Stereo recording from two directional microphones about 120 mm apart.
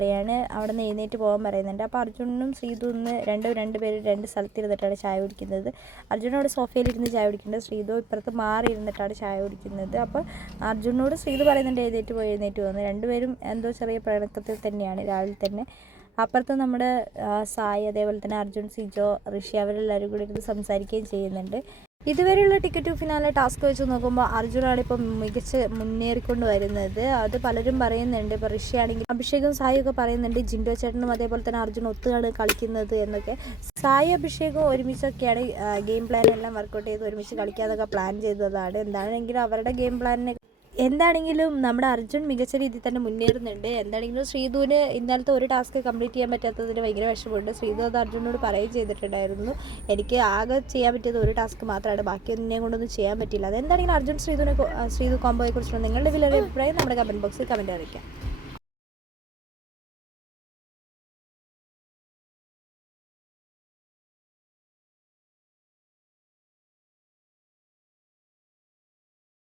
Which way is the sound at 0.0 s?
25° right (ahead or behind).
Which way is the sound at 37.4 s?
25° right (ahead or behind).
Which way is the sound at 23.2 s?
25° right (ahead or behind).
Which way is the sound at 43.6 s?
55° right (ahead or behind).